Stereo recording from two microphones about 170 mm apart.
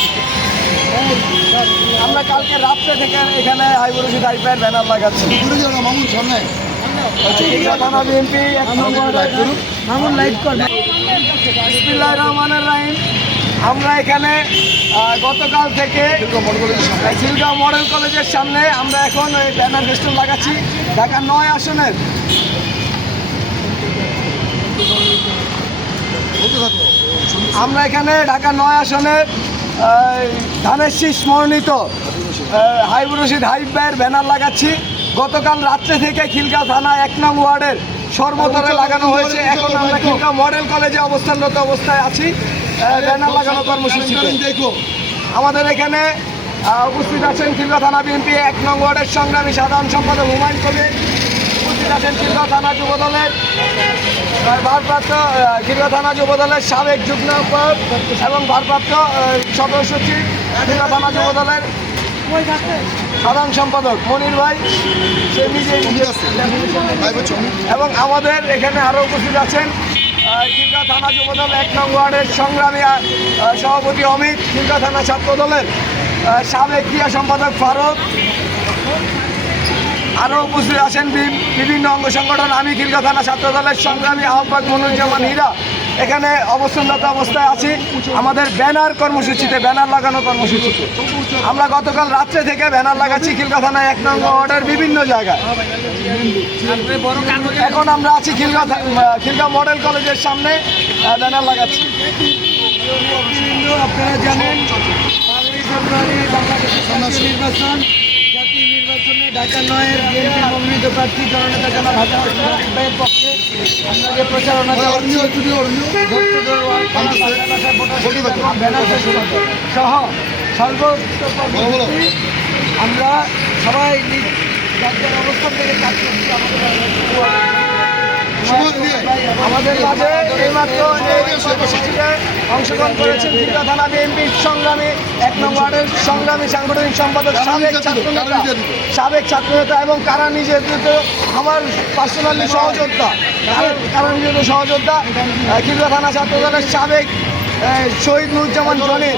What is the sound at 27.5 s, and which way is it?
Speech, 5° left (ahead or behind).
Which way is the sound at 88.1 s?
5° left (ahead or behind).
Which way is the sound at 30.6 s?
10° left (ahead or behind).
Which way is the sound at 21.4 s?
20° left (ahead or behind).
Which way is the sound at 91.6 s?
Centre (ahead or behind).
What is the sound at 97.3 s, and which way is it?
A man's voice, centre (ahead or behind).